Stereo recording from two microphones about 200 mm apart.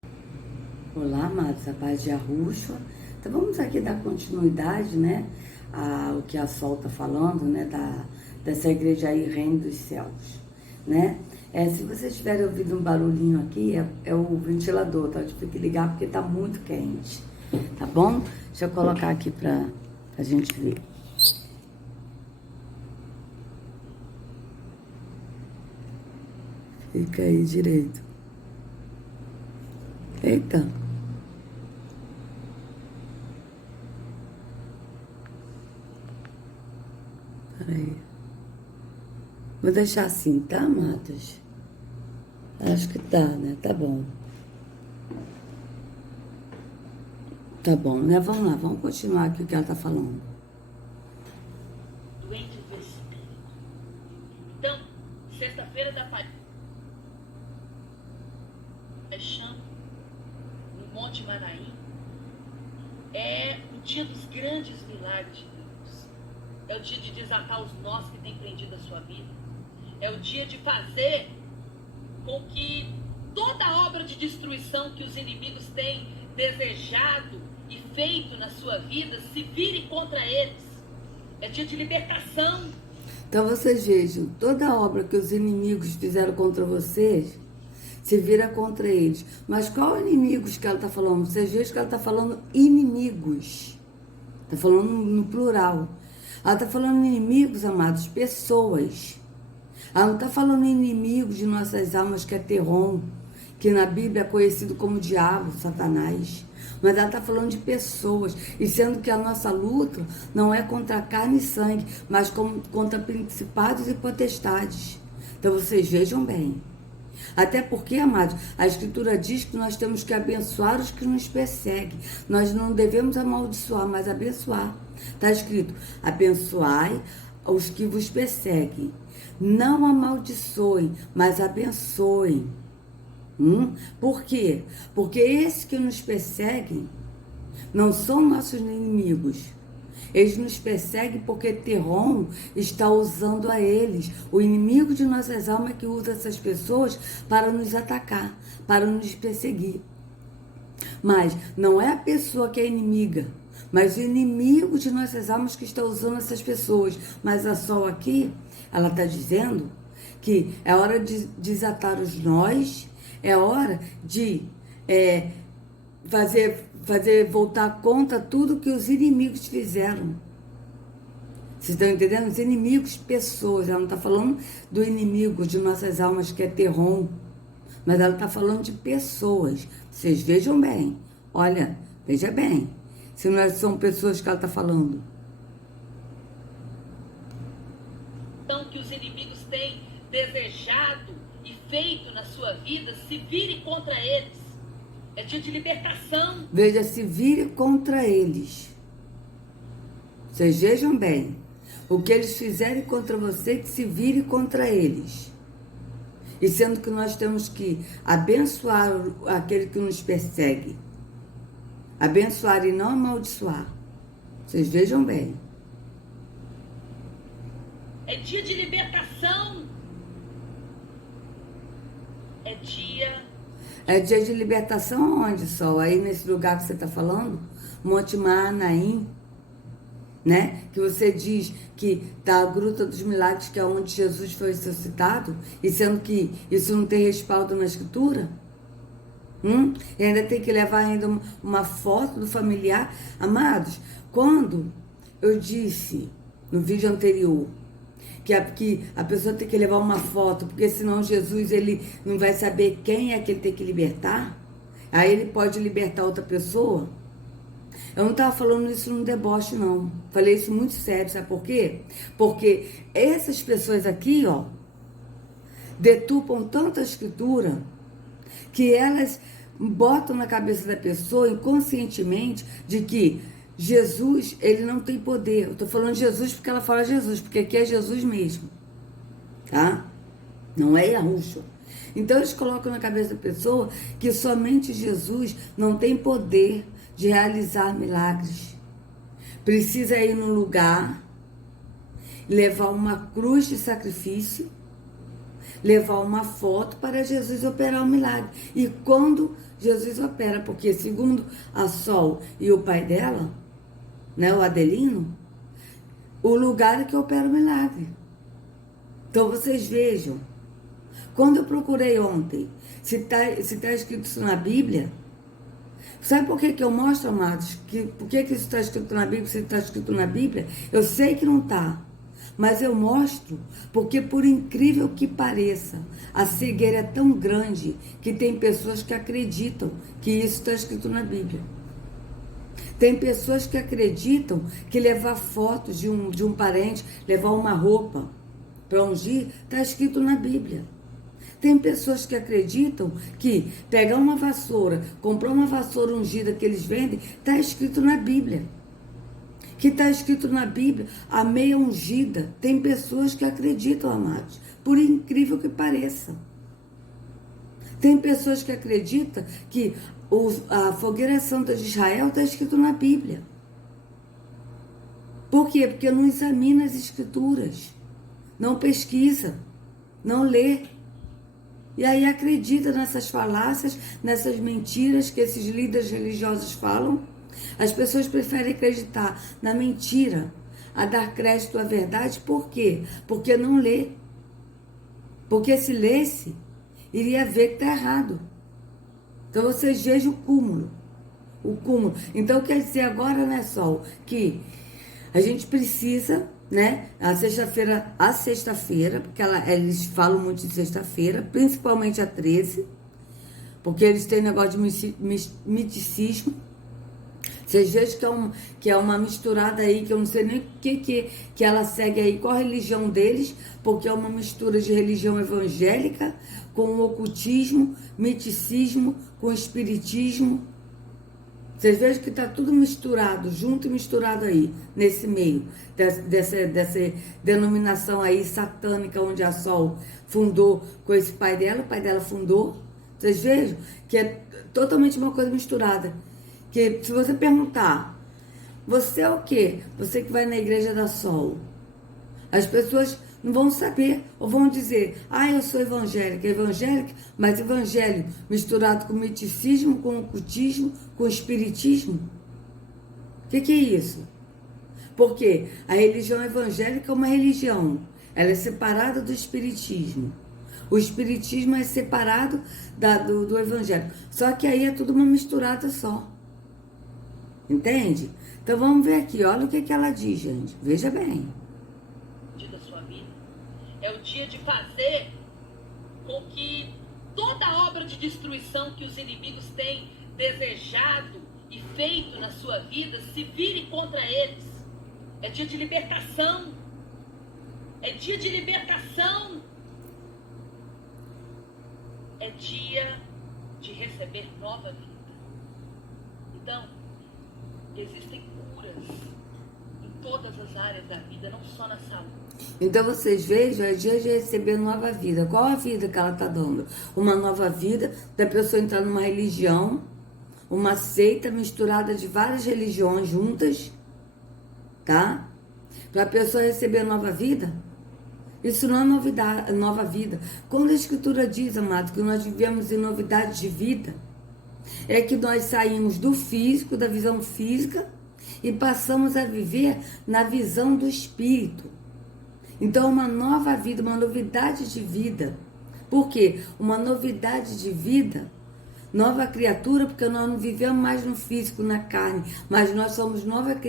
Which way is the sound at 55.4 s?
30° left (ahead or behind).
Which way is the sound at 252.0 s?
45° right (ahead or behind).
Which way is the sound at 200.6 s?
50° right (ahead or behind).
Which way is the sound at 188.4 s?
30° left (ahead or behind).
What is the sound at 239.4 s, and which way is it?
A woman's voice, 50° right (ahead or behind).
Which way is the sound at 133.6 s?
50° right (ahead or behind).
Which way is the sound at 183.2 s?
55° right (ahead or behind).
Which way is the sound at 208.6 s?
50° right (ahead or behind).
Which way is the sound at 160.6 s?
50° right (ahead or behind).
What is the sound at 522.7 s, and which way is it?
Speech, 50° right (ahead or behind).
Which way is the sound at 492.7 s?
30° left (ahead or behind).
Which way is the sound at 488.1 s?
30° left (ahead or behind).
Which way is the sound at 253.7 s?
45° right (ahead or behind).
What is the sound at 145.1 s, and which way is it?
A woman's voice, 50° right (ahead or behind).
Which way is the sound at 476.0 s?
30° left (ahead or behind).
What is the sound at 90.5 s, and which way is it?
A woman's voice, 50° right (ahead or behind).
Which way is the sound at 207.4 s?
Centre (ahead or behind).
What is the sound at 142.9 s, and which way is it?
A woman's voice, centre (ahead or behind).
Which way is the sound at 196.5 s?
50° right (ahead or behind).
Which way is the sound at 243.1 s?
50° right (ahead or behind).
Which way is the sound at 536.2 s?
50° right (ahead or behind).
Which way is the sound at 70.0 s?
30° left (ahead or behind).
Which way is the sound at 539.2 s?
45° right (ahead or behind).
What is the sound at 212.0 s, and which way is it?
Speech, 45° right (ahead or behind).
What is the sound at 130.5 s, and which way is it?
Speech, 50° right (ahead or behind).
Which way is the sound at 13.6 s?
5° right (ahead or behind).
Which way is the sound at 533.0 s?
40° right (ahead or behind).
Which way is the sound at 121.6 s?
45° right (ahead or behind).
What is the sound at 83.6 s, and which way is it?
A woman's voice, 45° right (ahead or behind).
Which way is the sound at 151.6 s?
50° right (ahead or behind).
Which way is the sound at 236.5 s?
50° right (ahead or behind).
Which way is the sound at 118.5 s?
50° right (ahead or behind).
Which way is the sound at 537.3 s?
Centre (ahead or behind).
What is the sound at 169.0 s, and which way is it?
Speech, centre (ahead or behind).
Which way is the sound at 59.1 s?
30° left (ahead or behind).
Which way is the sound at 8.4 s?
Centre (ahead or behind).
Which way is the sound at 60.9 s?
30° left (ahead or behind).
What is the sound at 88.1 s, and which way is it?
A woman's voice, 50° right (ahead or behind).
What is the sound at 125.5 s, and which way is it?
Speech, 50° right (ahead or behind).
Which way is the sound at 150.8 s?
45° right (ahead or behind).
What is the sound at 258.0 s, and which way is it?
Speech, 50° right (ahead or behind).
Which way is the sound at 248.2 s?
50° right (ahead or behind).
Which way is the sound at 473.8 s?
30° left (ahead or behind).